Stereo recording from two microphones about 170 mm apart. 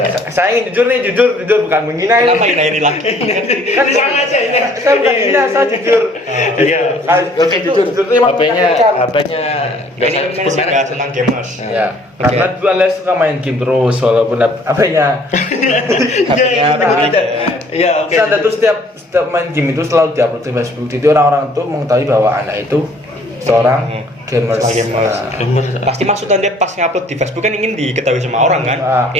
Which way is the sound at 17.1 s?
35° left (ahead or behind).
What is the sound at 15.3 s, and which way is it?
A man's voice, 45° left (ahead or behind).